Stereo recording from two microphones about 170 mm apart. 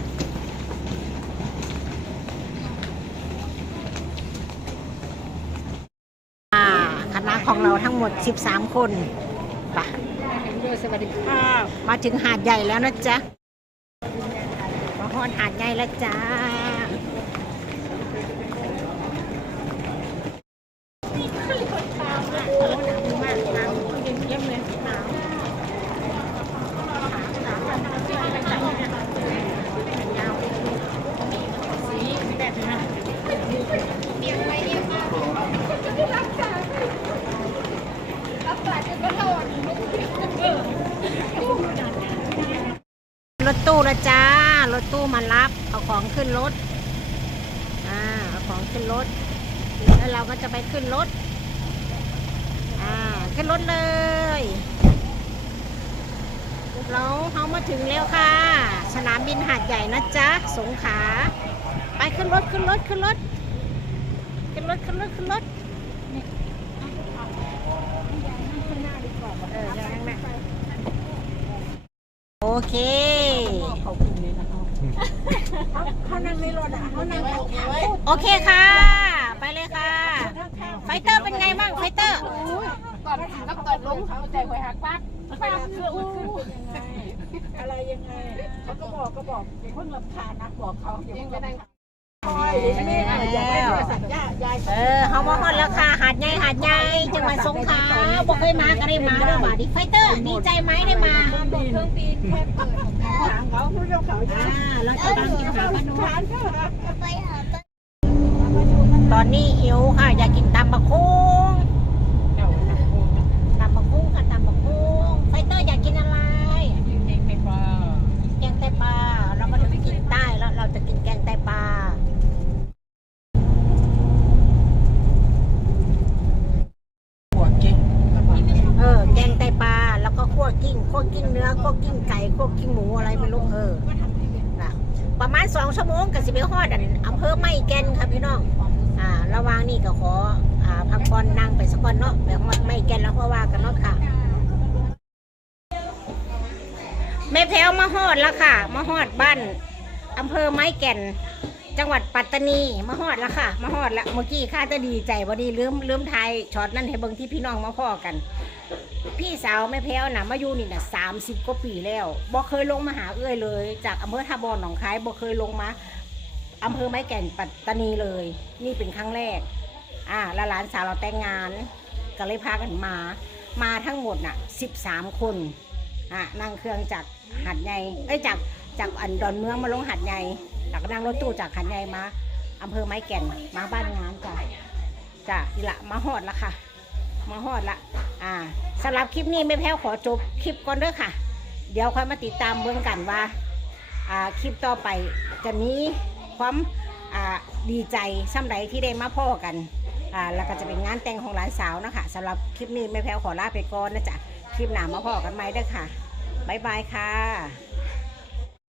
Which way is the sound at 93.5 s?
10° right (ahead or behind).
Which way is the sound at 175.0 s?
5° left (ahead or behind).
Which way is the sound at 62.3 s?
15° right (ahead or behind).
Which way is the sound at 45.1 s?
5° right (ahead or behind).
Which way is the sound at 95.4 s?
10° right (ahead or behind).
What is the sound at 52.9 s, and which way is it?
Vehicle, 10° right (ahead or behind).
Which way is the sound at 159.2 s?
10° right (ahead or behind).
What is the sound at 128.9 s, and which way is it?
Vehicle, 5° right (ahead or behind).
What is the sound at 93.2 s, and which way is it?
Vehicle, centre (ahead or behind).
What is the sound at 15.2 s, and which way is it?
Speech, centre (ahead or behind).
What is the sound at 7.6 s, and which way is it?
Speech, 10° left (ahead or behind).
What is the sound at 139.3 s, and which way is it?
Speech, 10° right (ahead or behind).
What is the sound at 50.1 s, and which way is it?
Speech, 10° right (ahead or behind).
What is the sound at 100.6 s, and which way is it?
Speech, 35° left (ahead or behind).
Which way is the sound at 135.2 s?
5° right (ahead or behind).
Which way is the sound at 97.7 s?
30° left (ahead or behind).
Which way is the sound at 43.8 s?
10° right (ahead or behind).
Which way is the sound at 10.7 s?
45° left (ahead or behind).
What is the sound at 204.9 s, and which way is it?
Speech, 10° left (ahead or behind).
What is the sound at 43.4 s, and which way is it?
Vehicle, 10° right (ahead or behind).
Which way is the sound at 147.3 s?
10° right (ahead or behind).